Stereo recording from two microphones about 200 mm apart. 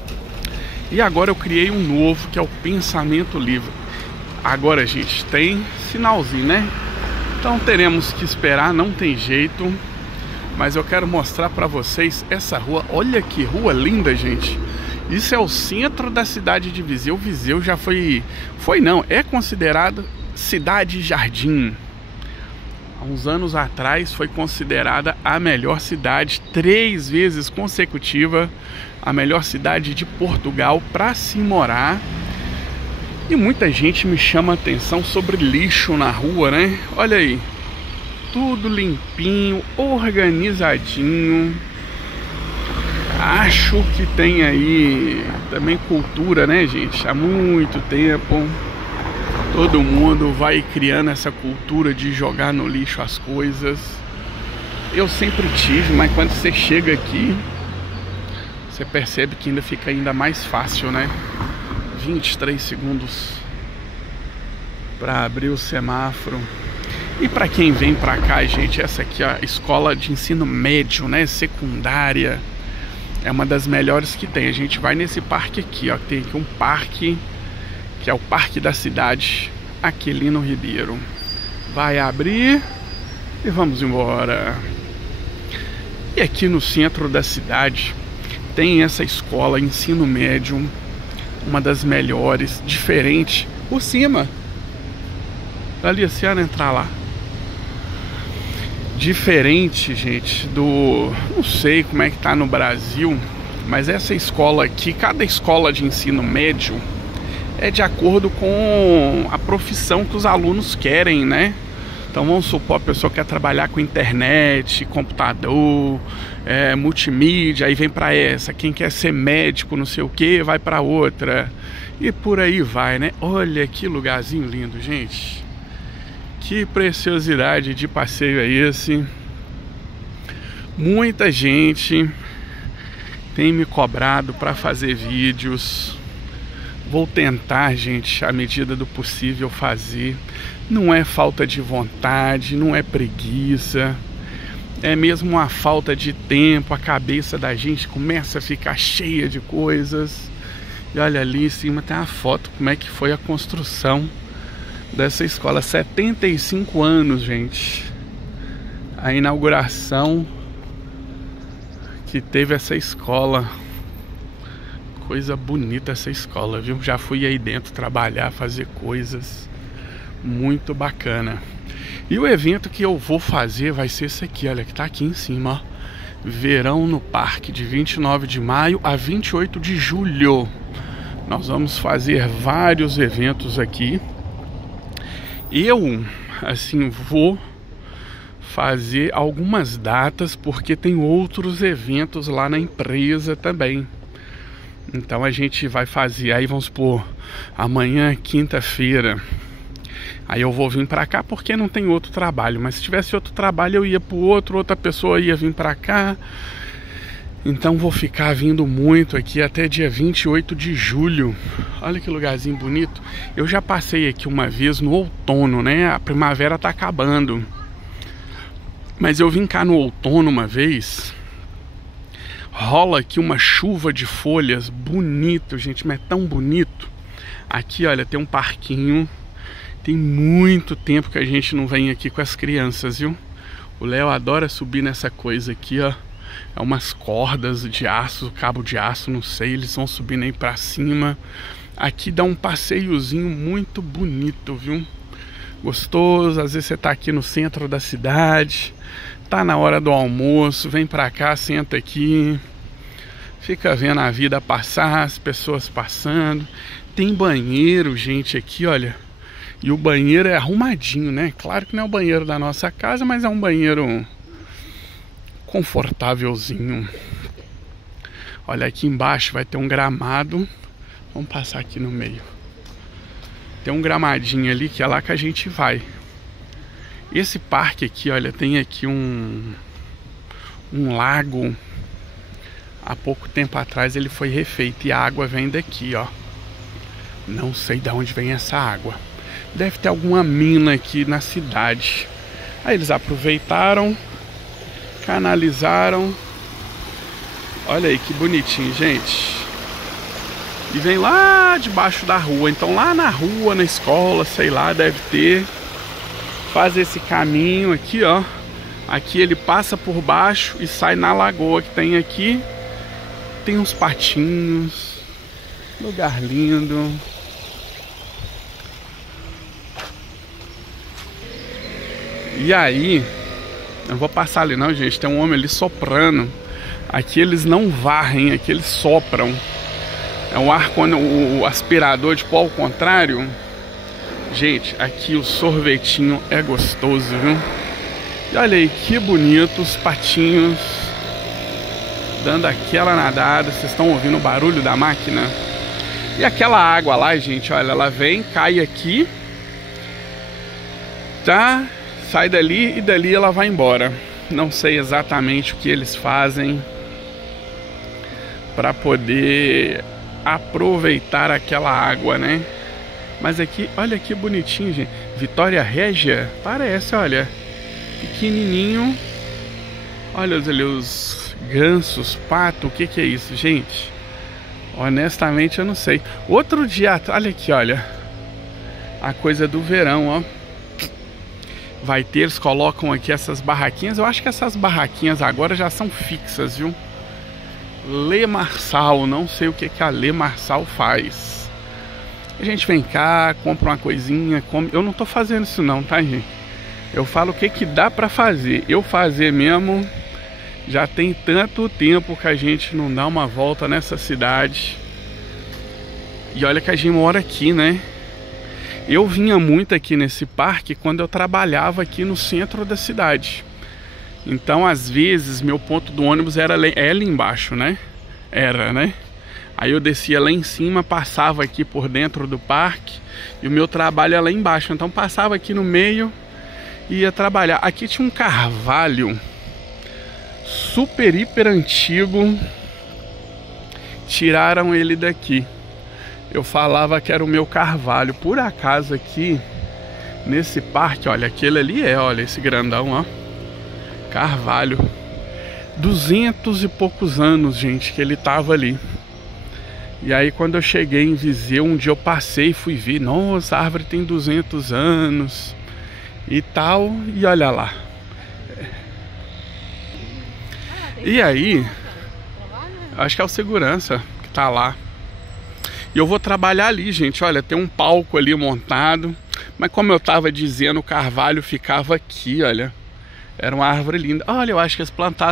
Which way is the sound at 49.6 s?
10° right (ahead or behind).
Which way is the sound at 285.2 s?
Centre (ahead or behind).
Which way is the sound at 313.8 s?
5° right (ahead or behind).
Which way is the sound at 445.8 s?
10° right (ahead or behind).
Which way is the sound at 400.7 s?
Centre (ahead or behind).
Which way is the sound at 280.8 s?
Centre (ahead or behind).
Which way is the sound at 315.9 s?
15° left (ahead or behind).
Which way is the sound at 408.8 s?
5° right (ahead or behind).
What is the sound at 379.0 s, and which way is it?
Speech, 5° left (ahead or behind).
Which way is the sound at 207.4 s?
5° left (ahead or behind).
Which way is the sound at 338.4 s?
5° right (ahead or behind).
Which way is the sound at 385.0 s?
Centre (ahead or behind).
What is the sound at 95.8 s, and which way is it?
Speech, centre (ahead or behind).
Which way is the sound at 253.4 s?
Centre (ahead or behind).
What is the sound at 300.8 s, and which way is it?
Speech, 5° right (ahead or behind).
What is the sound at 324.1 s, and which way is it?
Speech, 5° right (ahead or behind).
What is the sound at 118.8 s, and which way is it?
Speech, centre (ahead or behind).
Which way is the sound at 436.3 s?
10° right (ahead or behind).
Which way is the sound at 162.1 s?
10° left (ahead or behind).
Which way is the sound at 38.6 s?
5° left (ahead or behind).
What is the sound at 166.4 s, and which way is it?
Speech, centre (ahead or behind).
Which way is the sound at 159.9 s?
25° left (ahead or behind).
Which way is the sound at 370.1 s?
Centre (ahead or behind).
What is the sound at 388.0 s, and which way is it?
Speech, 10° right (ahead or behind).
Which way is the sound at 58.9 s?
5° right (ahead or behind).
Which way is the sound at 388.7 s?
5° left (ahead or behind).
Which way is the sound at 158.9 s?
10° left (ahead or behind).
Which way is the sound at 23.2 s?
20° left (ahead or behind).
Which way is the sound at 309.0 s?
5° right (ahead or behind).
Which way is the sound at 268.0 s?
Centre (ahead or behind).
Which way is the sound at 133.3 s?
5° left (ahead or behind).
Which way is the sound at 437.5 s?
10° left (ahead or behind).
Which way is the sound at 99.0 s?
Centre (ahead or behind).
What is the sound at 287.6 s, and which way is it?
Speech, 15° right (ahead or behind).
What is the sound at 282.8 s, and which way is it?
Speech, centre (ahead or behind).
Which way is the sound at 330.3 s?
Centre (ahead or behind).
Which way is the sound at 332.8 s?
5° left (ahead or behind).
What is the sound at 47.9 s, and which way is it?
Speech, 10° left (ahead or behind).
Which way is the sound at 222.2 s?
Centre (ahead or behind).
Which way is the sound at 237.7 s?
Centre (ahead or behind).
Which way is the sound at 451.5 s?
5° left (ahead or behind).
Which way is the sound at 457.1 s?
10° left (ahead or behind).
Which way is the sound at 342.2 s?
10° right (ahead or behind).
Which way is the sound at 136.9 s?
5° right (ahead or behind).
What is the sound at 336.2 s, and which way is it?
A man's voice, 10° right (ahead or behind).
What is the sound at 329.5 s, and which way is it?
Vehicle, 50° left (ahead or behind).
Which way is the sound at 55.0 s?
5° right (ahead or behind).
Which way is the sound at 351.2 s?
Centre (ahead or behind).